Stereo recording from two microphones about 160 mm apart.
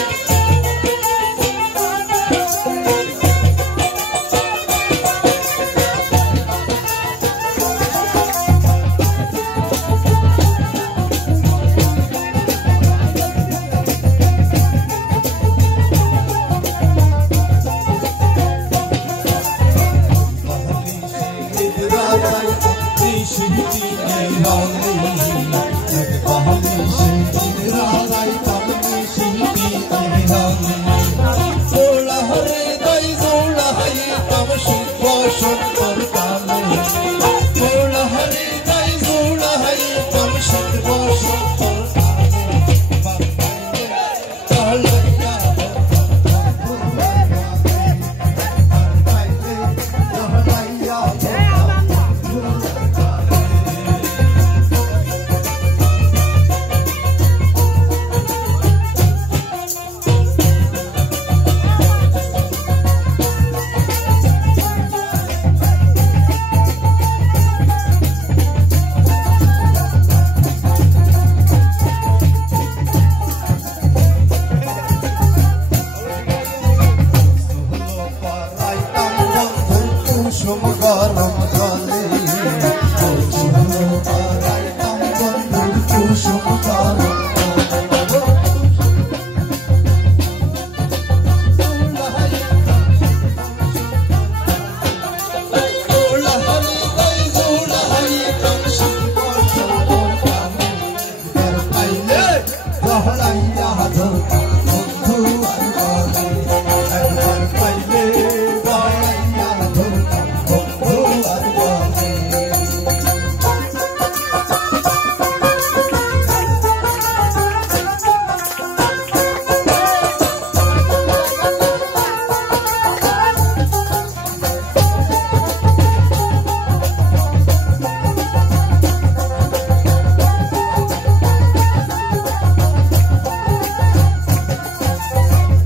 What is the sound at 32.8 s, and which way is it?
Music, 40° left (ahead or behind).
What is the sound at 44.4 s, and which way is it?
Music, 40° left (ahead or behind).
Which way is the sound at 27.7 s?
40° left (ahead or behind).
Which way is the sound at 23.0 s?
40° left (ahead or behind).